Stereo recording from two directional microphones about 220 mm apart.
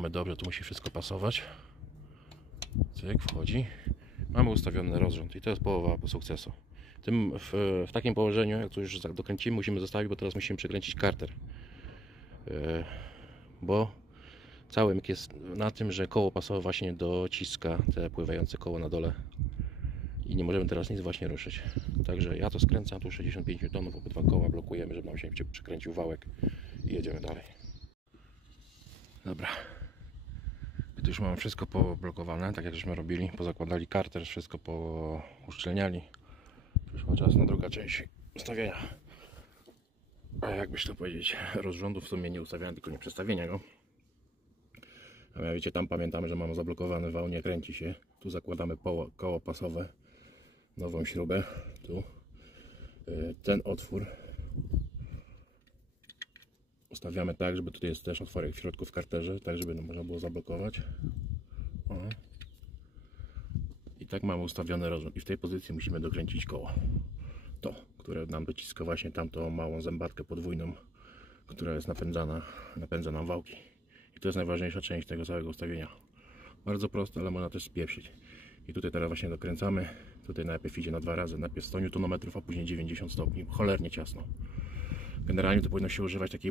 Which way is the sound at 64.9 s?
5° right (ahead or behind).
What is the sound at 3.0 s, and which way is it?
Speech, centre (ahead or behind).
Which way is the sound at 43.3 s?
10° right (ahead or behind).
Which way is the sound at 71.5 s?
10° right (ahead or behind).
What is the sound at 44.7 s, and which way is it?
Speech, 10° right (ahead or behind).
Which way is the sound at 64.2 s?
5° right (ahead or behind).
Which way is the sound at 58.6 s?
25° right (ahead or behind).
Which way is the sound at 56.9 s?
10° right (ahead or behind).